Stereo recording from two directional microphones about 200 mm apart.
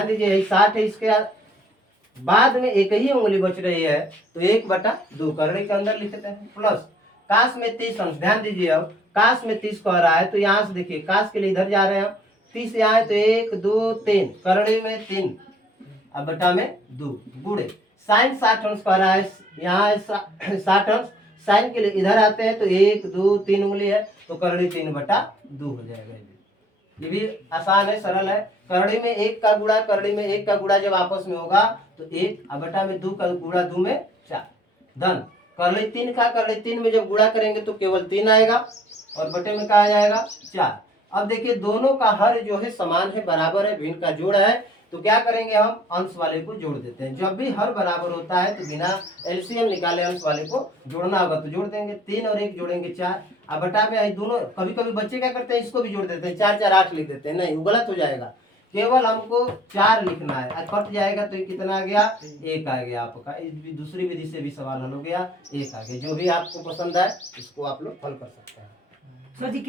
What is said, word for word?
लीजिए साठ है, इसके बाद में एक ही उंगली बच रही है तो एक बटा दो करने के अंदर लिखते हैं प्लस काश में तीस अंश। ध्यान दीजिए अब काश में तीस कह रहा है तो यहाँ से देखिए काश के लिए इधर जा रहे हैं, तीस यहाँ है तो एक दो तीन करने में तीन अब बटा में दो गुणे साइन साठ अंश कह रहा है, यहाँ साठ अंश साइन के लिए इधर आते हैं तो एक दो तीन उंगली है तो करड़ी तीन बटा दो हो जाएगा। ये भी आसान है, सरल है। करड़ी में एक का गुणा करड़ी में एक का गुणा जब आपस में होगा तो एक अब बटा में दो का गुणा दो में चार धन करड़ी तीन का करड़ी तीन में जब गुणा करेंगे तो केवल तीन आएगा और बटे में क्या आ जाएगा चार। अब देखिए दोनों का हर जो है समान है, बराबर है, भिन्न का जोड़ है तो क्या करेंगे हम अंश वाले को जोड़ देते हैं। जब भी हर बराबर होता है तो बिना एलसीएम निकाले अंश वाले को जोड़ना होगा तो जोड़ देंगे, तीन और एक जोड़ेंगे चार अब बटा में दोनों। कभी कभी बच्चे क्या करते हैं इसको भी जोड़ देते हैं, चार चार आठ लिख देते हैं, नहीं वो गलत हो जाएगा, केवल हमको चार लिखना है, कट जाएगा तो कितना आ गया एक आ गया आपका। इस दूसरी विधि से भी सवाल हल हो गया, एक आ गया। जो भी आपको पसंद है इसको आप लोग हल कर सकते हैं।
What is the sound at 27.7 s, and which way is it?
Speech, 15° left (ahead or behind).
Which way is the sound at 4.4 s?
15° left (ahead or behind).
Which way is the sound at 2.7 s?
5° left (ahead or behind).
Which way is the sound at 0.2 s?
5° left (ahead or behind).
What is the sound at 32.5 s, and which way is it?
Speech, 15° left (ahead or behind).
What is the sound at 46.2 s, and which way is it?
Speech, 15° left (ahead or behind).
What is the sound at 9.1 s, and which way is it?
Speech, centre (ahead or behind).